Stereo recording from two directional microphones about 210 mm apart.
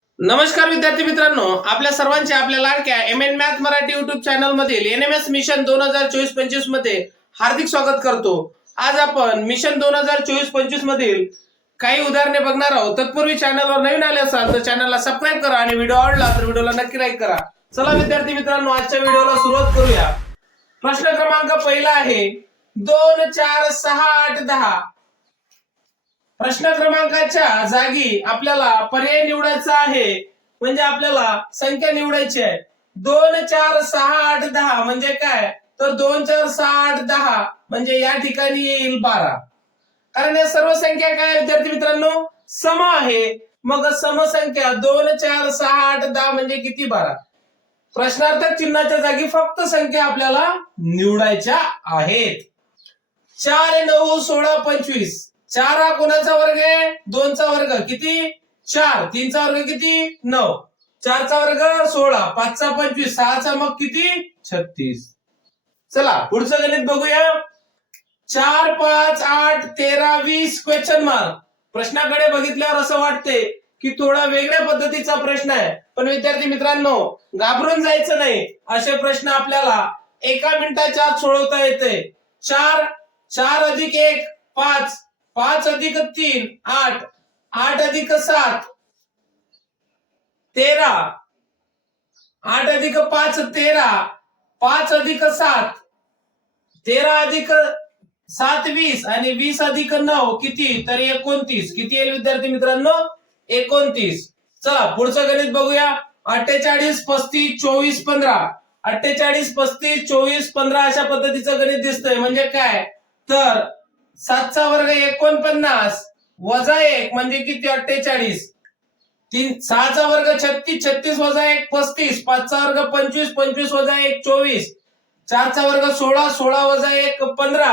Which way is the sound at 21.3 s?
15° left (ahead or behind).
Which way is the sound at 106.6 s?
15° left (ahead or behind).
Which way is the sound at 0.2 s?
Centre (ahead or behind).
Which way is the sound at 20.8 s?
15° left (ahead or behind).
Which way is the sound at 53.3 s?
15° left (ahead or behind).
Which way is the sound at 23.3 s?
15° left (ahead or behind).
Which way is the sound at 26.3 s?
15° left (ahead or behind).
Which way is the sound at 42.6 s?
10° left (ahead or behind).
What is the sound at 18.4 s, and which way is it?
Speech, 5° left (ahead or behind).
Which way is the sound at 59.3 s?
15° left (ahead or behind).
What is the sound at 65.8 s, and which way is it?
A man's voice, 20° left (ahead or behind).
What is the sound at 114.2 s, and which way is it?
Speech, 10° left (ahead or behind).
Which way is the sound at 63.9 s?
15° left (ahead or behind).